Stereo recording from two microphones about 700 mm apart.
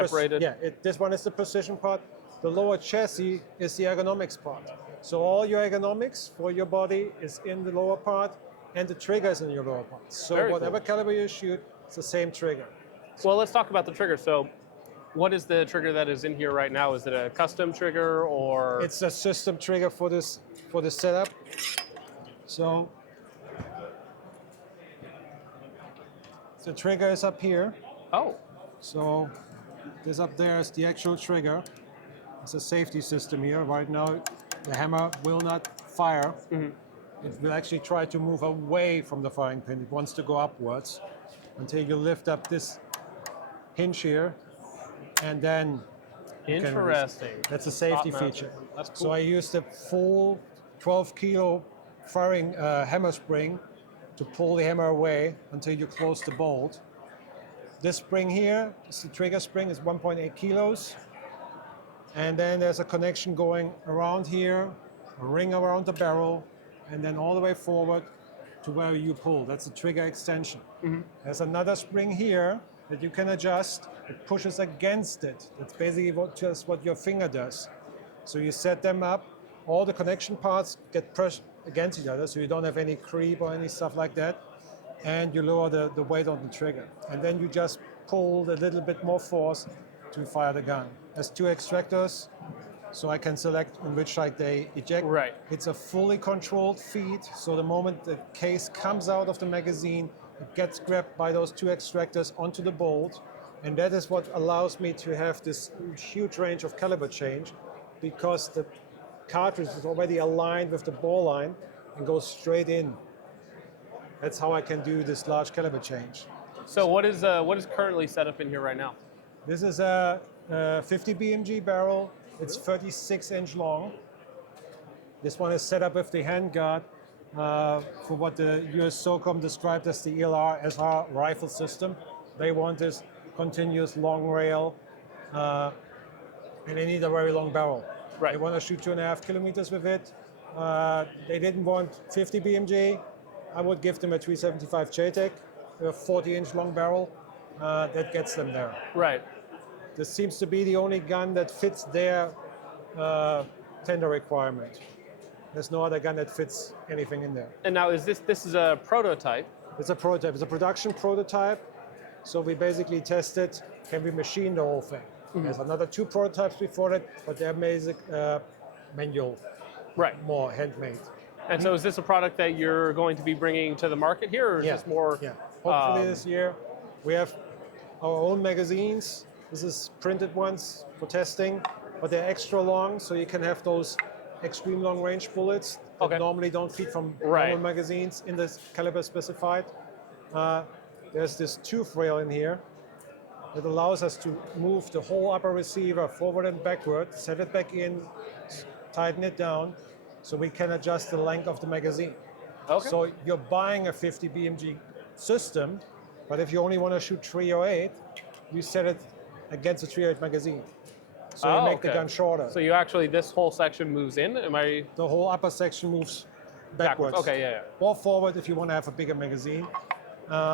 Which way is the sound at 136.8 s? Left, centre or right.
Right.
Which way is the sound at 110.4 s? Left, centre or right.
Right.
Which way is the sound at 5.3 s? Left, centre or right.
Right.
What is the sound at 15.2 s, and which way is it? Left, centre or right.
Speech, left.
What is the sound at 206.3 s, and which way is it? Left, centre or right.
Speech, right.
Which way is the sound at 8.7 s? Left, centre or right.
Right.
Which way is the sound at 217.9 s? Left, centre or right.
Right.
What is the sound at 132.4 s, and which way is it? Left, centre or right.
A man's voice, right.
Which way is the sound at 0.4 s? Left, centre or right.
Right.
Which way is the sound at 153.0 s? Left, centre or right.
Right.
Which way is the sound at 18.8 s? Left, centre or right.
Right.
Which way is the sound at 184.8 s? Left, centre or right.
Right.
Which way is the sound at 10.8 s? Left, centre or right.
Right.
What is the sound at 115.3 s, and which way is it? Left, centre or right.
Speech, right.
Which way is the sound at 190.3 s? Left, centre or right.
Right.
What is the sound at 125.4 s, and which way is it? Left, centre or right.
Speech, right.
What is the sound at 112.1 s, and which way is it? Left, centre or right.
Speech, right.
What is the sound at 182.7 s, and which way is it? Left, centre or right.
A man's voice, right.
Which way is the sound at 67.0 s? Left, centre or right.
Right.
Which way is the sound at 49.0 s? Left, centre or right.
Right.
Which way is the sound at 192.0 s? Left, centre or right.
Right.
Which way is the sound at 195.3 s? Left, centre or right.
Right.